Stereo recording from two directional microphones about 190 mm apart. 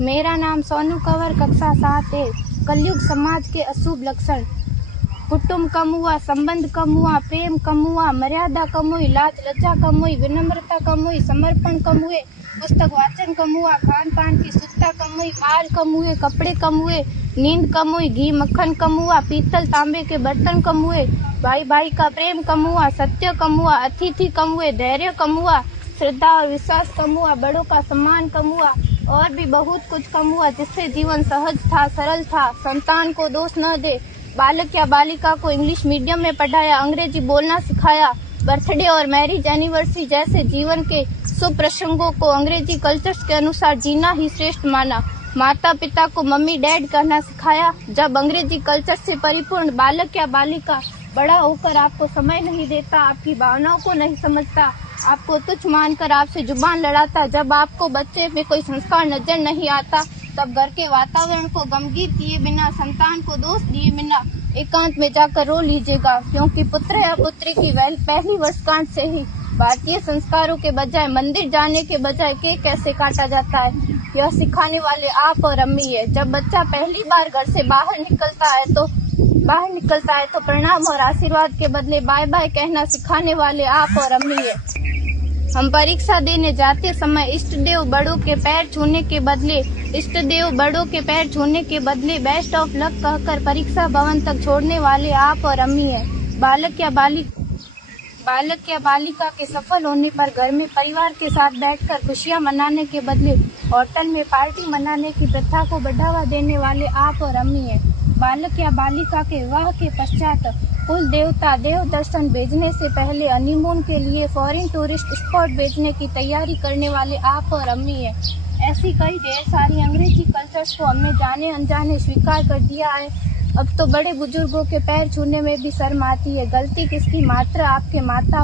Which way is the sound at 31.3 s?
Centre (ahead or behind).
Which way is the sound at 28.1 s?
60° left (ahead or behind).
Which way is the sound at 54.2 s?
55° left (ahead or behind).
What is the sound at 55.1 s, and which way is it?
Speech, 35° left (ahead or behind).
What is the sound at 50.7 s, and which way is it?
Speech, 40° left (ahead or behind).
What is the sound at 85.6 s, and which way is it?
Speech, 10° right (ahead or behind).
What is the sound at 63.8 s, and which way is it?
Speech, 30° right (ahead or behind).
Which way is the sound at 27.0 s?
45° left (ahead or behind).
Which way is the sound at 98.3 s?
5° right (ahead or behind).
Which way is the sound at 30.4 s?
40° left (ahead or behind).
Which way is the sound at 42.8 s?
10° right (ahead or behind).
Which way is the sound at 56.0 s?
Centre (ahead or behind).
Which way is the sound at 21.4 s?
15° right (ahead or behind).